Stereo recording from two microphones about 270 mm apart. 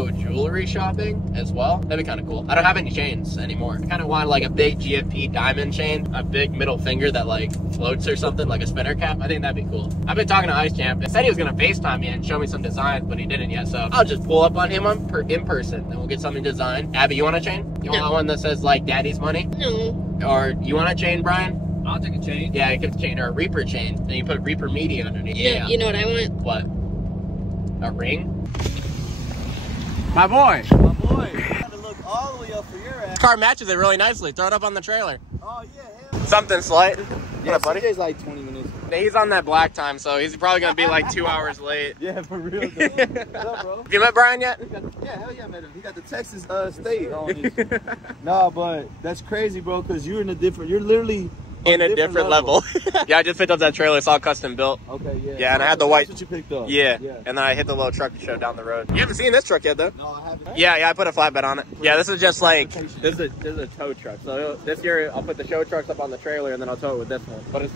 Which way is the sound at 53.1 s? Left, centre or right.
Centre.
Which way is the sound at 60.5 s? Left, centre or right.
Centre.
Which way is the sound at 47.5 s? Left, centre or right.
Centre.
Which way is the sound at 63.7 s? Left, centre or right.
Centre.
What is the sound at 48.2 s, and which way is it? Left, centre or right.
Speech, centre.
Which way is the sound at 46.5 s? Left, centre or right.
Centre.